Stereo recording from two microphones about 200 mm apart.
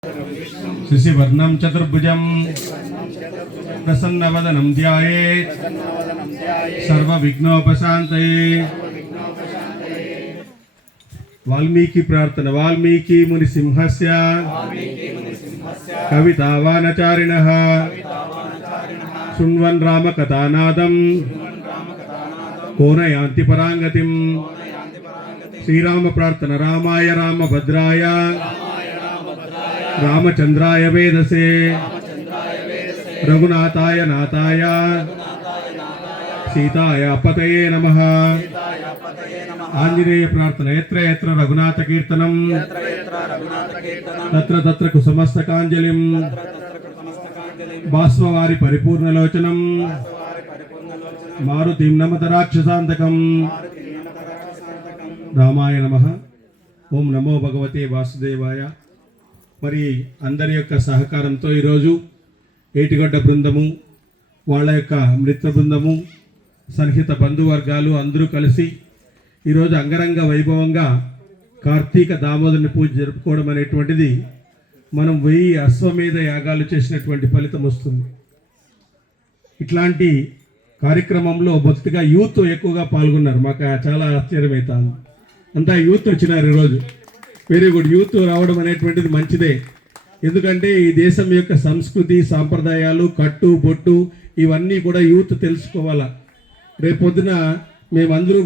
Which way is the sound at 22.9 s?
50° left (ahead or behind).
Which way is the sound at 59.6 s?
45° right (ahead or behind).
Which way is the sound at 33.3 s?
50° left (ahead or behind).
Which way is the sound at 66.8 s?
45° left (ahead or behind).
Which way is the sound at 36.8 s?
50° left (ahead or behind).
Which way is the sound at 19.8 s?
50° left (ahead or behind).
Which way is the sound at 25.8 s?
55° left (ahead or behind).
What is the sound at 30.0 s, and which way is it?
Speech, 55° left (ahead or behind).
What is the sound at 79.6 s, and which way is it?
A man's voice, 50° left (ahead or behind).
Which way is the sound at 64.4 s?
35° right (ahead or behind).